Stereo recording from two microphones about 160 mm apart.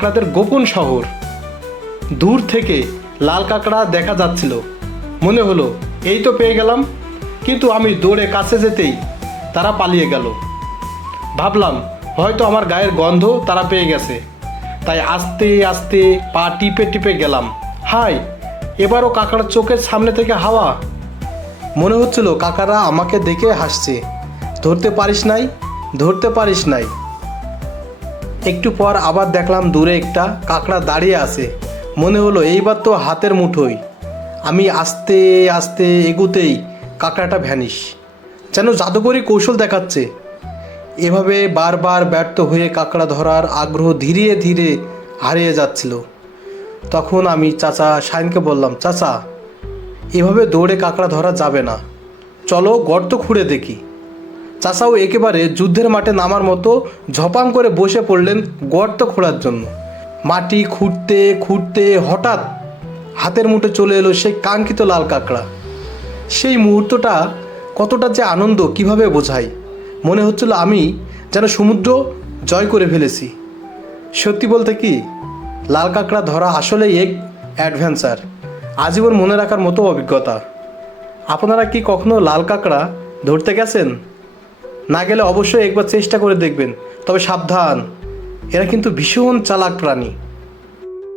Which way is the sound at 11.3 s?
10° right (ahead or behind).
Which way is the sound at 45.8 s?
20° right (ahead or behind).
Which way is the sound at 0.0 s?
10° right (ahead or behind).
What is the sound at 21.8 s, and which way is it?
Speech, 15° right (ahead or behind).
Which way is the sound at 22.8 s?
20° right (ahead or behind).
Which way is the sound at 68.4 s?
15° right (ahead or behind).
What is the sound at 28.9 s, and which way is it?
A man's voice, 15° right (ahead or behind).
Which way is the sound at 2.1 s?
10° right (ahead or behind).